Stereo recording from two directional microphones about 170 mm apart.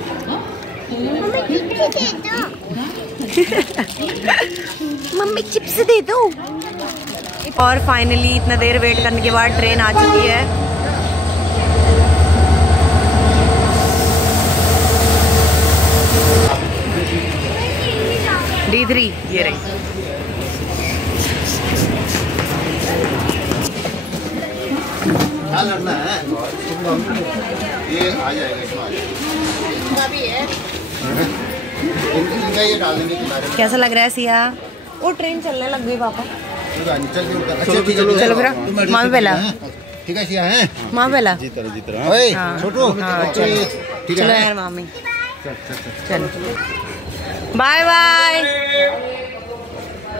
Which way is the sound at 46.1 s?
20° right (ahead or behind).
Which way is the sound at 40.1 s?
70° right (ahead or behind).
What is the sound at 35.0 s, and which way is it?
A woman's voice, 50° right (ahead or behind).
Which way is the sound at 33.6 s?
35° right (ahead or behind).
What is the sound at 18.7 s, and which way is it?
Speech, 20° right (ahead or behind).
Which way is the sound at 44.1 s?
60° right (ahead or behind).